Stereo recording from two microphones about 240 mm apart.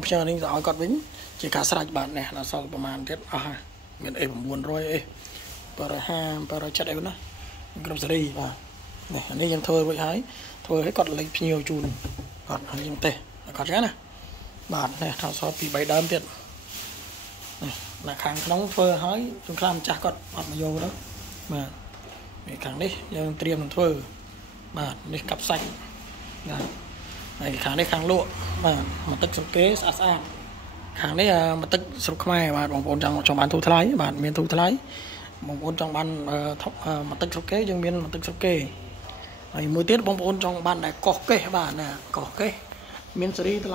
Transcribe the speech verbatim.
cho nên giờ còn bính chỉ cả sạch bạn này là sauประมาณ tiết à mình em buồn rồi ấy para ha para chặt em đó grocery và này anh ấy thôi vậy hái thôi hãy còn lấy nhiều chùn còn hay dùng tê còn cái này bạn này thao so bị bảy đâm tiệt này là kháng nóng phơi hái chúng làm chả còn bọt mà vô đó mà để kháng đi giờ tiêm làm phơi bạn đi cặp xanh này kháng đi kháng lụa mà mà tức sọc kế xa xa kháng đấy mà tức sọc mai và bóng trong trong bàn thu thái bạn miền thu thái bóng trong bàn mà tức sọc kế dương miền mà tức sọc kê mỗi tiết bóng trong bàn này có kê bạn nè có kê miền seri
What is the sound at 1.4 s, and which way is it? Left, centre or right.
Speech, centre.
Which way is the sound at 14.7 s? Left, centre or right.
Centre.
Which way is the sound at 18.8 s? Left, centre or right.
Centre.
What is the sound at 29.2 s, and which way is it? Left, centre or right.
Speech, right.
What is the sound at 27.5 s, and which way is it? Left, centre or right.
Speech, centre.